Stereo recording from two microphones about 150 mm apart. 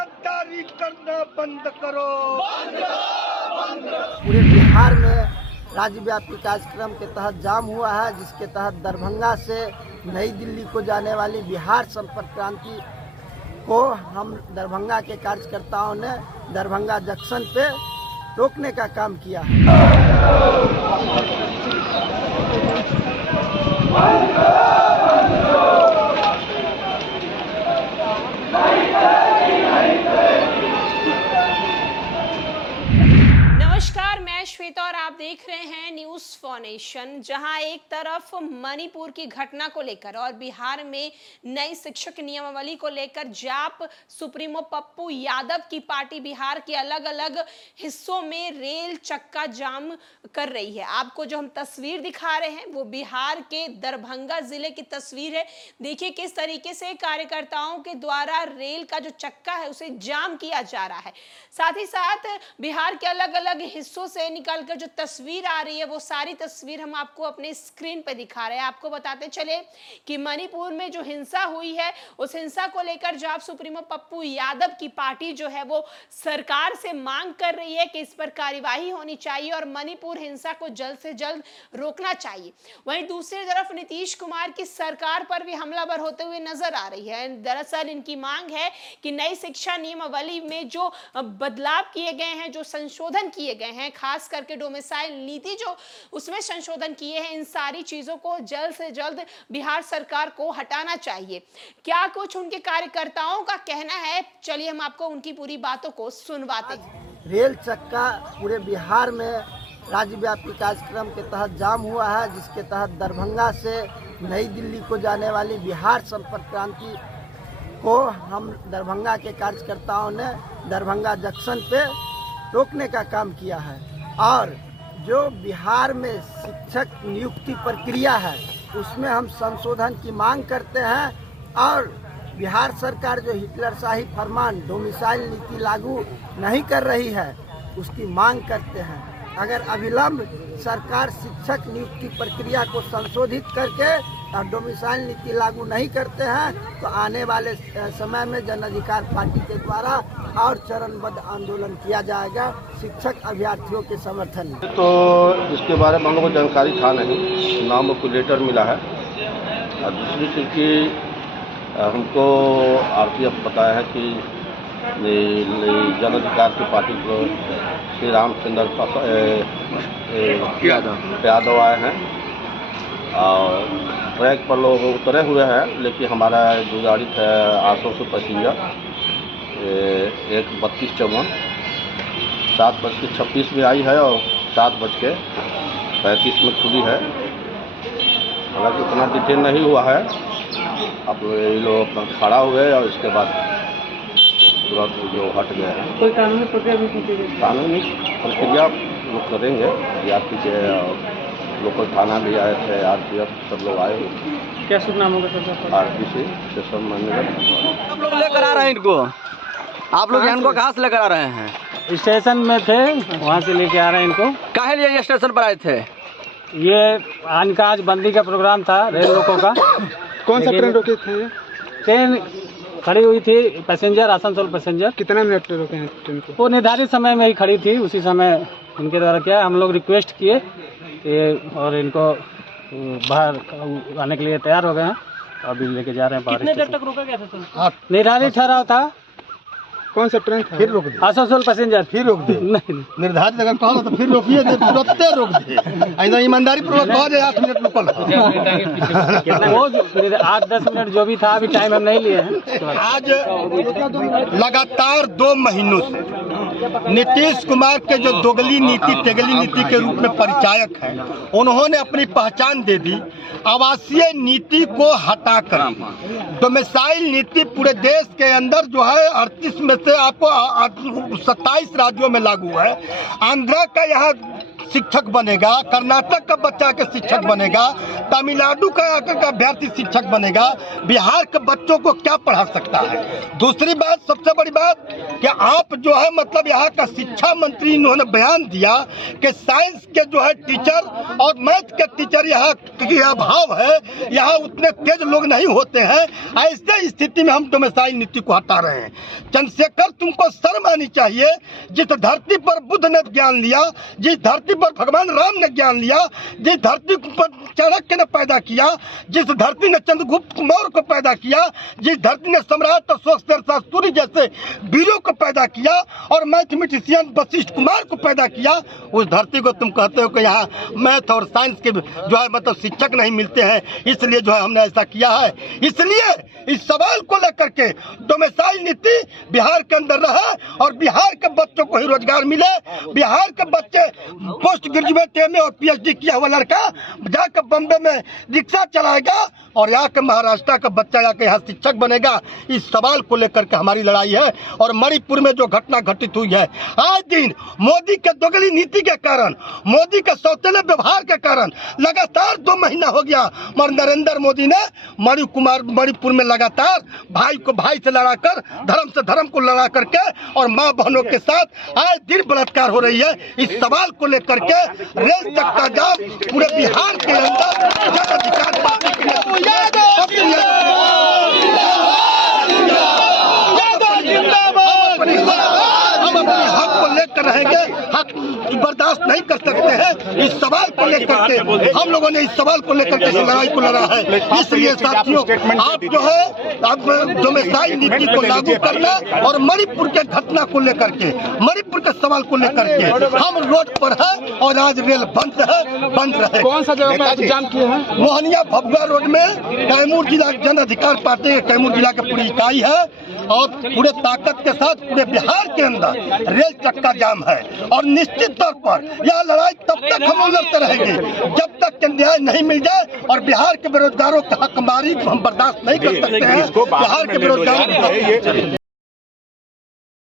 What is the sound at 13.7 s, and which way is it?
Speech, 10° right (ahead or behind).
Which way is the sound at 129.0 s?
10° right (ahead or behind).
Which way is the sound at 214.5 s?
10° right (ahead or behind).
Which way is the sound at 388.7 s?
40° left (ahead or behind).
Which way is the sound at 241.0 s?
20° left (ahead or behind).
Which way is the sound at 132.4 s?
10° right (ahead or behind).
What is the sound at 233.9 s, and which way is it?
Speech, 20° left (ahead or behind).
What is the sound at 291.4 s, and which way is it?
A man's voice, 30° left (ahead or behind).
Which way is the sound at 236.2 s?
60° left (ahead or behind).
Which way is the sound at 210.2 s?
15° right (ahead or behind).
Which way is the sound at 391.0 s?
40° left (ahead or behind).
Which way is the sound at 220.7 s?
40° left (ahead or behind).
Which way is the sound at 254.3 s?
30° left (ahead or behind).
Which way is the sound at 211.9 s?
20° left (ahead or behind).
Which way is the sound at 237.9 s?
25° left (ahead or behind).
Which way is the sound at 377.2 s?
35° left (ahead or behind).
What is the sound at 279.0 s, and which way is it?
A man's voice, 25° left (ahead or behind).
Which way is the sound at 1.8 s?
15° left (ahead or behind).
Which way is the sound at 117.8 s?
10° right (ahead or behind).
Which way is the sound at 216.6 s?
15° left (ahead or behind).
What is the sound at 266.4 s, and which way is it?
A man's voice, 30° left (ahead or behind).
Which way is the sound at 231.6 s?
10° left (ahead or behind).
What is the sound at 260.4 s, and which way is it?
A man's voice, 35° left (ahead or behind).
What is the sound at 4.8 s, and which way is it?
Speech, 10° right (ahead or behind).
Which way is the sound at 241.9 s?
20° right (ahead or behind).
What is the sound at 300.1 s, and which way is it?
A man's voice, 30° left (ahead or behind).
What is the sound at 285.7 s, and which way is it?
A man's voice, 35° left (ahead or behind).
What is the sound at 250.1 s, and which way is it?
A man's voice, 20° left (ahead or behind).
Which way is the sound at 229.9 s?
25° left (ahead or behind).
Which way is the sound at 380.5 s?
45° left (ahead or behind).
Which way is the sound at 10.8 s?
10° right (ahead or behind).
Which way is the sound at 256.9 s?
30° left (ahead or behind).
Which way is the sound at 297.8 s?
40° left (ahead or behind).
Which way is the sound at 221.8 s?
30° left (ahead or behind).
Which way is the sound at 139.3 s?
25° right (ahead or behind).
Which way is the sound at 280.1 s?
35° left (ahead or behind).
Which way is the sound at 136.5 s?
25° right (ahead or behind).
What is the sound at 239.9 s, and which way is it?
Speech, 45° left (ahead or behind).